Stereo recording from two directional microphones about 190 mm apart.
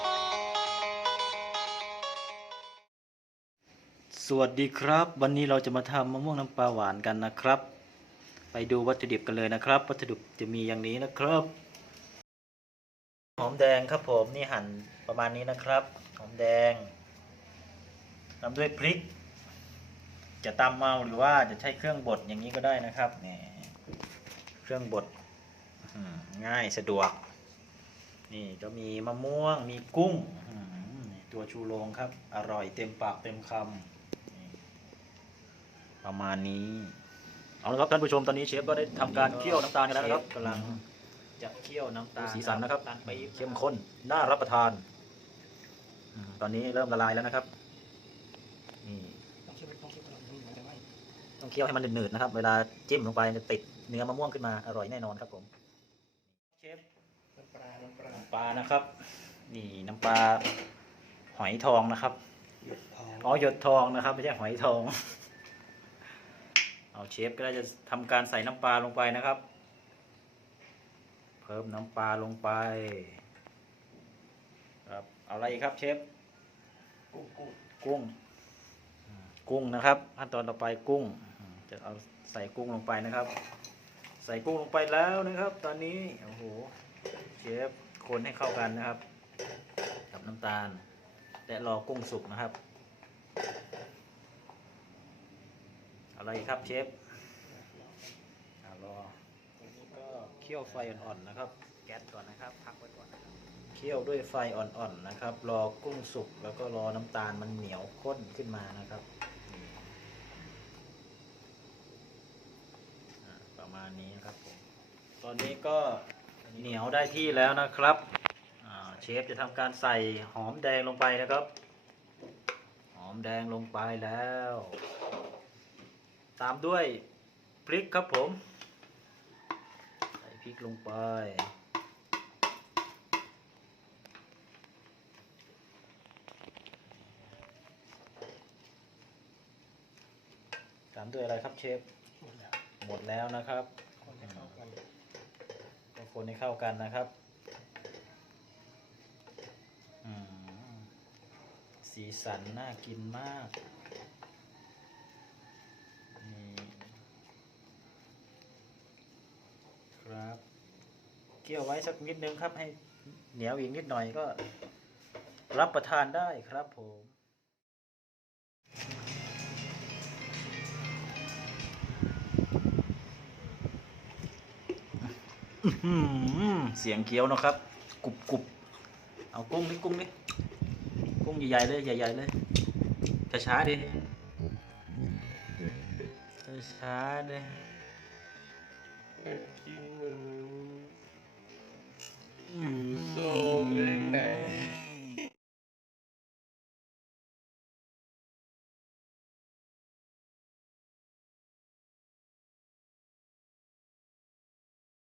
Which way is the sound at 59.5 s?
Centre (ahead or behind).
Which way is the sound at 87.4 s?
10° left (ahead or behind).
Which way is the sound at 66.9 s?
5° left (ahead or behind).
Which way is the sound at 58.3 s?
25° right (ahead or behind).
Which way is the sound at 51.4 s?
20° left (ahead or behind).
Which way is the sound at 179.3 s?
Centre (ahead or behind).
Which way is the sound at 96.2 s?
15° left (ahead or behind).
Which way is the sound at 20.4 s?
Centre (ahead or behind).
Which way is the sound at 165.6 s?
5° left (ahead or behind).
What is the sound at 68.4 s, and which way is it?
Speech, 10° left (ahead or behind).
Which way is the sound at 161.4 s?
10° left (ahead or behind).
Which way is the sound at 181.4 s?
Centre (ahead or behind).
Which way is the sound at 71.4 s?
10° left (ahead or behind).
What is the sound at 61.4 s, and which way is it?
Speech, 5° left (ahead or behind).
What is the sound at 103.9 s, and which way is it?
Speech, 10° left (ahead or behind).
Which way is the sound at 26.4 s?
Centre (ahead or behind).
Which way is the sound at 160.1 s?
10° left (ahead or behind).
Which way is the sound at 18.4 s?
Centre (ahead or behind).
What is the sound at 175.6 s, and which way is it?
Speech, 5° left (ahead or behind).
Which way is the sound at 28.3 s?
5° right (ahead or behind).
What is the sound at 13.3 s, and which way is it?
Speech, centre (ahead or behind).